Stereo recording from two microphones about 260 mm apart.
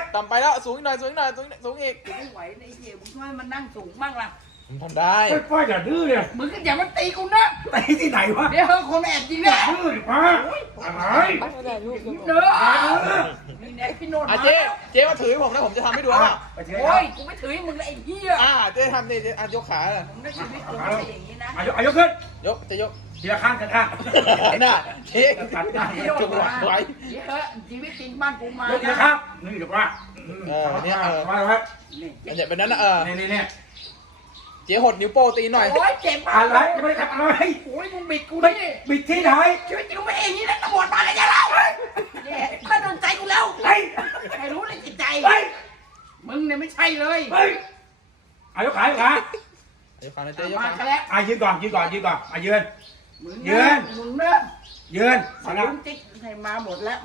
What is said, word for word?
ต่ำไปแล้วสูงอีกหน่อยสูงอีกหน่อยสูงสูงอีกไม่ไหวไอ้เหี้ยมึงช่วยมันนั่งสูงบ้างล่ะมึงทำได้ป้าอย่าดื้อเนี่ยมึงก็อย่ามาตีกูนะตีที่ไหนวะเดี๋ยวคนแอบจริงเนี่ยดื้อป้าอะไรไม่ได้ลูกเด้อนี่แน่พี่โนดมาเจ๊เจ๊มาถือผมนะผมจะทำให้ดูอ่ะโอ้ยกูไม่ถือมึงเลยไอ้เหี้ยอ่าเจ๊ทำดิอ่ะยกขาผมไม่ชีวิตกูไม่อย่างนี้นะอ่ะยกขึ้นยกจะยกทีละข้างกันข้างน่ะเจ๊ตัดได้จุกหลังไว้เฮ้ยชีวิตจริงบ้านกูมาทีละข้างนี่เดี๋ยวว่าเออเนี่ยเออมาแล้วครับนี่เนี่ยเป็นนั้นนะเออนี่นี่นี่เจ๊หดนิ้วโป้ตีหน่อยโอ้ยเจ็บอะไรไม่ได้ทำอะไรโอ้ยมึงบิดกูดิบิดที่ไหนชีวิตจริงกูไม่เองนี่นะตำรวจมาแล้วจะเล่าเนี่ยถ้าโดนใจกูแล้วไอ้ใครรู้ในจิตใจมึงเนี่ยไม่ใช่เลยเฮ้ยอายุขายอายุขายอายุขายเจ๊ยกขาแล้วอ่ะยืนก่อนยืนก่อนยืนก่อนอ่ะยืนยืนมึงเนอะยืนสารุจิกใครมาหมดแล้ว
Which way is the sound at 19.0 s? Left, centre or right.
Left.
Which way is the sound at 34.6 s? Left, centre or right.
Left.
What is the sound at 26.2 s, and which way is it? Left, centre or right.
A man's voice, left.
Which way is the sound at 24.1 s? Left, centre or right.
Left.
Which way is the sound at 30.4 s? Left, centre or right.
Left.